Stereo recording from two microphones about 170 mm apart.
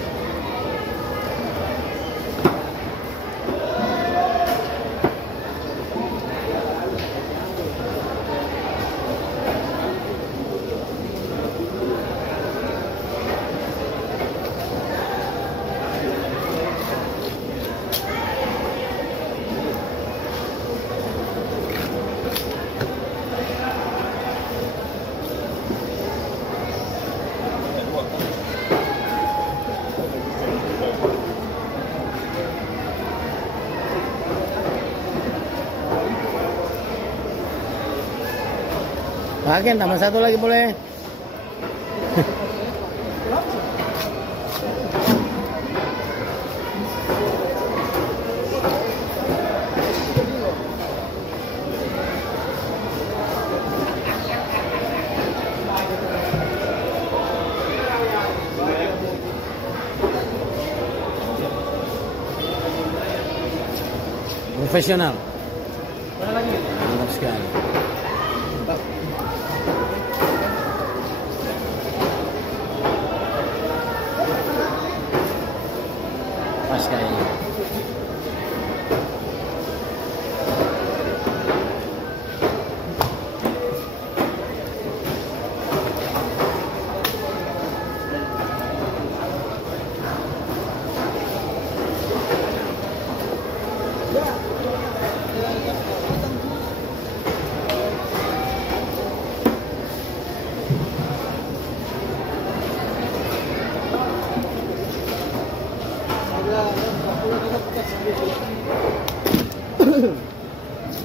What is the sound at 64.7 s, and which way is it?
Speech, 15° right (ahead or behind).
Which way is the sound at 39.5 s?
15° right (ahead or behind).